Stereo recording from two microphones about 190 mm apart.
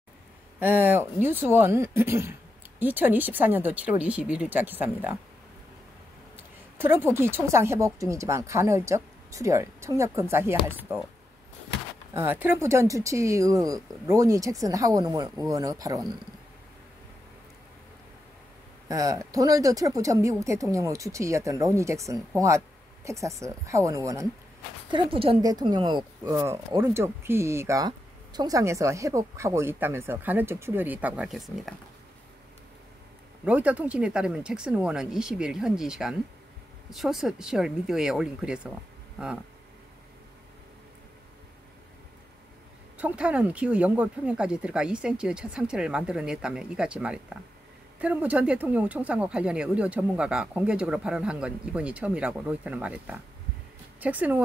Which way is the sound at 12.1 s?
10° right (ahead or behind).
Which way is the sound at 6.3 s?
10° right (ahead or behind).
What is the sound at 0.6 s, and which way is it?
A woman's voice, 10° right (ahead or behind).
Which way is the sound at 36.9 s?
Centre (ahead or behind).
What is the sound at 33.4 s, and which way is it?
Speech, 5° right (ahead or behind).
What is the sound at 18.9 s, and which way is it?
Speech, 20° right (ahead or behind).